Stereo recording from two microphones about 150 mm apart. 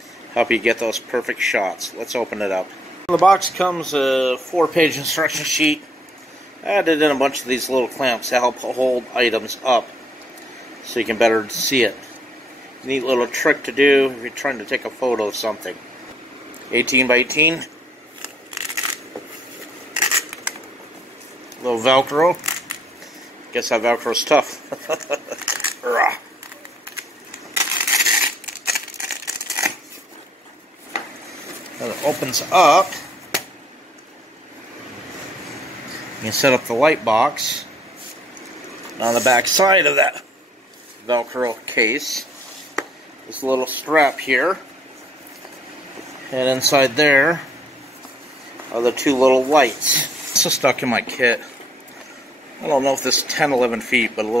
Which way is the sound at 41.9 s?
Centre (ahead or behind).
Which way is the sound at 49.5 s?
15° right (ahead or behind).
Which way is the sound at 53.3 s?
5° right (ahead or behind).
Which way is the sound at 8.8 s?
Centre (ahead or behind).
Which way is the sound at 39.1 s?
20° right (ahead or behind).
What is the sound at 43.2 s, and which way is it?
Speech, 10° right (ahead or behind).